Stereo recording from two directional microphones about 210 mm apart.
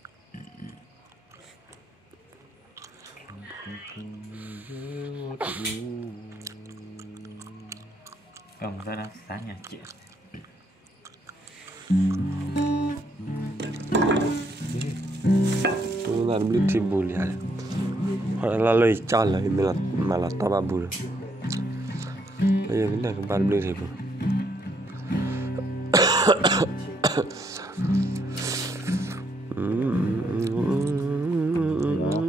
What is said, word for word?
Kamu tak rasanya cik. Tu nak beli timbul ya. Kalau lalu ikan lagi malah malah tababul. Lagi ni nak kembali beli timbul. Hmm.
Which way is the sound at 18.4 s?
5° right (ahead or behind).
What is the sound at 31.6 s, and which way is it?
Carnatic music, 5° right (ahead or behind).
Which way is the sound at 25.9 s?
15° right (ahead or behind).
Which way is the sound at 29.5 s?
10° right (ahead or behind).